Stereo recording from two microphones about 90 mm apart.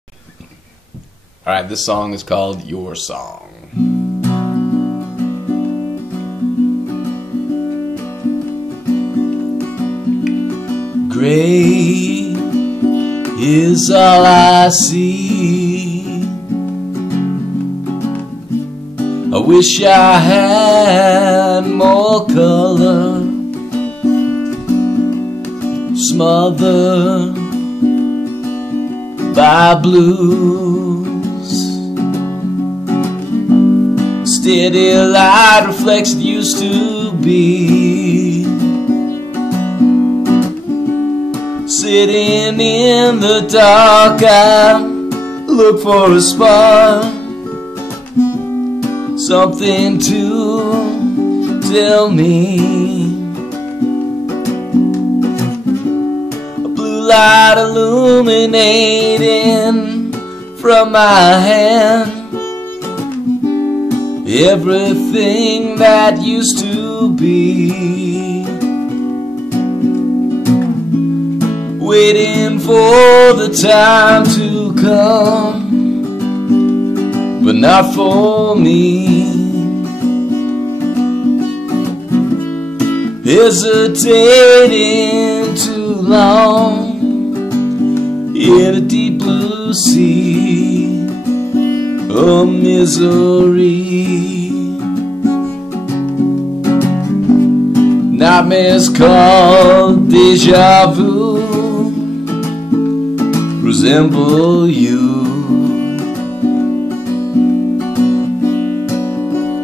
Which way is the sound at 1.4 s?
Centre (ahead or behind).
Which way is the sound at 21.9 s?
Centre (ahead or behind).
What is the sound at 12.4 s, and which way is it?
Music, 25° left (ahead or behind).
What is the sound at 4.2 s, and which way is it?
Music, 25° left (ahead or behind).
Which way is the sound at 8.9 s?
25° left (ahead or behind).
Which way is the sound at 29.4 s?
5° left (ahead or behind).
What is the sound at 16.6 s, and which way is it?
Music, 30° left (ahead or behind).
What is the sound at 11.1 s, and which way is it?
Music, 5° left (ahead or behind).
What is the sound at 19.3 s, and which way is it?
Music, centre (ahead or behind).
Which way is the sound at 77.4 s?
5° left (ahead or behind).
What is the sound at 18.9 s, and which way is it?
Music, 15° left (ahead or behind).